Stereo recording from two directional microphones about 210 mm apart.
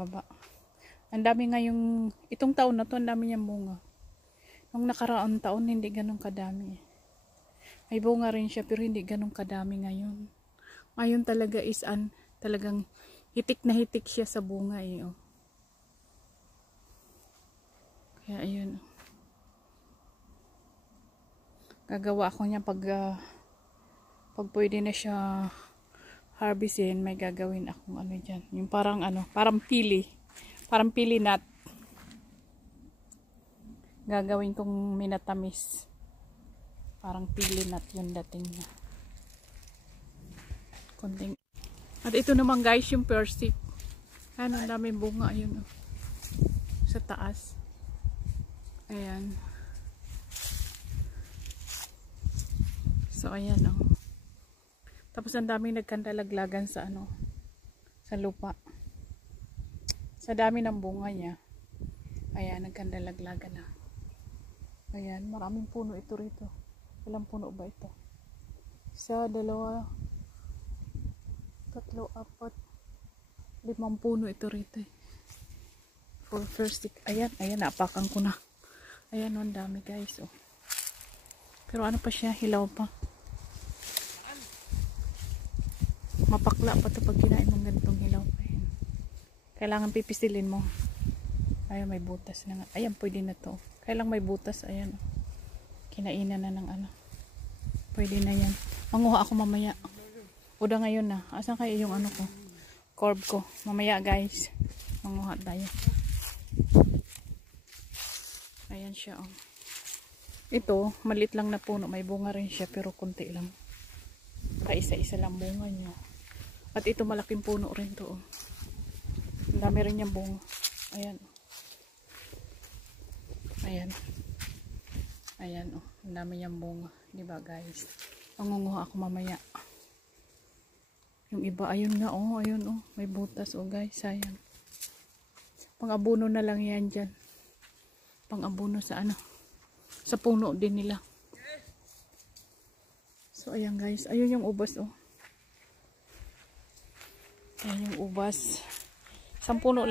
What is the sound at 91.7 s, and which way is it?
Speech, 5° left (ahead or behind).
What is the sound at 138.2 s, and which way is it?
Speech, 10° left (ahead or behind).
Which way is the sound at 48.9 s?
5° left (ahead or behind).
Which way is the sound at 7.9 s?
Centre (ahead or behind).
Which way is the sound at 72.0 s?
15° left (ahead or behind).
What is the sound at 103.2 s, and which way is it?
Speech, 10° left (ahead or behind).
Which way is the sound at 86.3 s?
10° left (ahead or behind).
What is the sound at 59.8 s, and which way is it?
Speech, 5° left (ahead or behind).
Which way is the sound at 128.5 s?
5° left (ahead or behind).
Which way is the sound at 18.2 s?
5° left (ahead or behind).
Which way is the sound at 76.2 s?
15° left (ahead or behind).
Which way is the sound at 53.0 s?
5° left (ahead or behind).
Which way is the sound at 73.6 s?
15° left (ahead or behind).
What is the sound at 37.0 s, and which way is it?
Speech, 5° left (ahead or behind).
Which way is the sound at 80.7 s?
5° left (ahead or behind).